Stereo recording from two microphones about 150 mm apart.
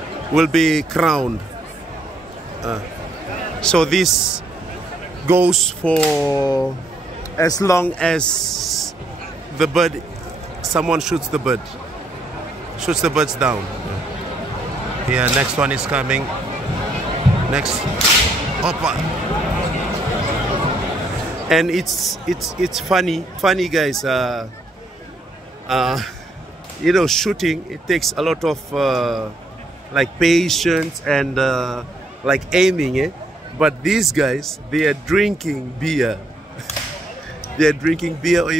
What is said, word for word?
will be crowned. Uh, so this goes for as long as the bird, someone shoots the bird, shoots the birds down. Here, next one is coming. Next, Opa. And it's it's it's funny, funny guys. Uh, uh, you know, shooting, it takes a lot of uh, like patience and uh, like aiming, eh? But these guys, they are drinking beer. They are drinking beer.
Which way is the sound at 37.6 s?
Centre (ahead or behind).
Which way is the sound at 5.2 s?
15° right (ahead or behind).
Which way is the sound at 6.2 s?
25° left (ahead or behind).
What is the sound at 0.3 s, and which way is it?
Speech, centre (ahead or behind).